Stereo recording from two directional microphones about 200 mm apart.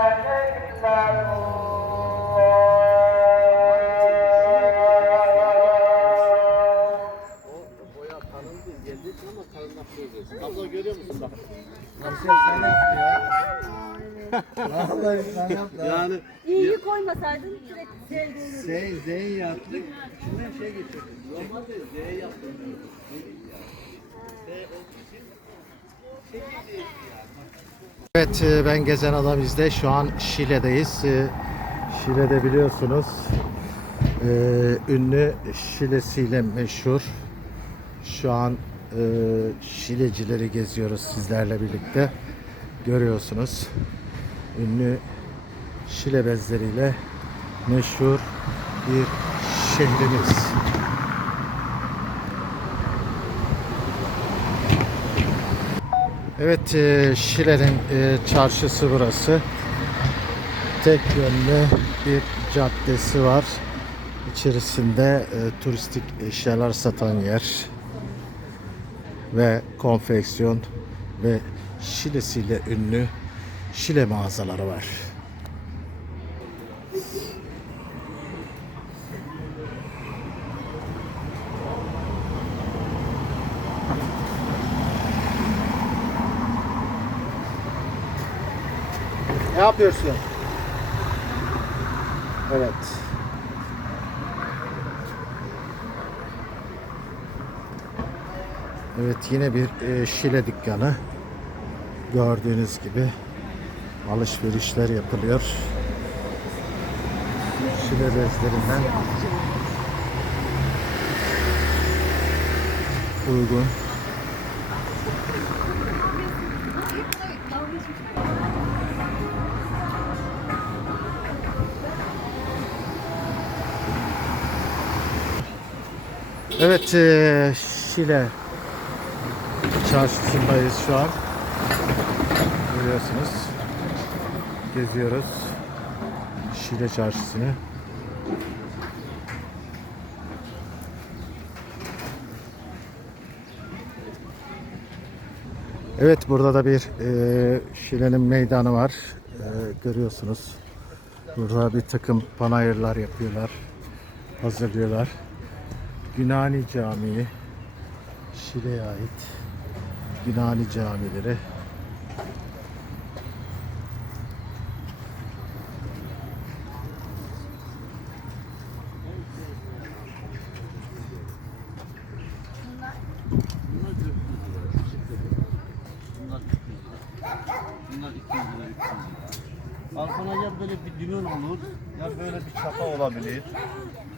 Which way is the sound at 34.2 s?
10° right (ahead or behind).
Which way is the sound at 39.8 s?
5° right (ahead or behind).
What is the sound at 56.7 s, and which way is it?
Speech, 5° right (ahead or behind).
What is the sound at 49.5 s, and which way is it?
Vehicle, centre (ahead or behind).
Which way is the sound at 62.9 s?
20° right (ahead or behind).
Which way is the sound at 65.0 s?
15° right (ahead or behind).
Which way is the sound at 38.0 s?
Centre (ahead or behind).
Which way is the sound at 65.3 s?
Centre (ahead or behind).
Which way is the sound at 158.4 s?
Centre (ahead or behind).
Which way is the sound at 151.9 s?
15° right (ahead or behind).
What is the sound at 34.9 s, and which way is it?
Speech, 10° left (ahead or behind).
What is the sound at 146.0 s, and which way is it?
A man's voice, centre (ahead or behind).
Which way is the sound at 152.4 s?
Centre (ahead or behind).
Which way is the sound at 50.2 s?
Centre (ahead or behind).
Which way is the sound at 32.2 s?
10° left (ahead or behind).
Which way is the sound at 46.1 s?
10° right (ahead or behind).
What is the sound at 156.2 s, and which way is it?
Speech, 5° left (ahead or behind).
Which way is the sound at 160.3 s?
Centre (ahead or behind).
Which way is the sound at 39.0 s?
10° left (ahead or behind).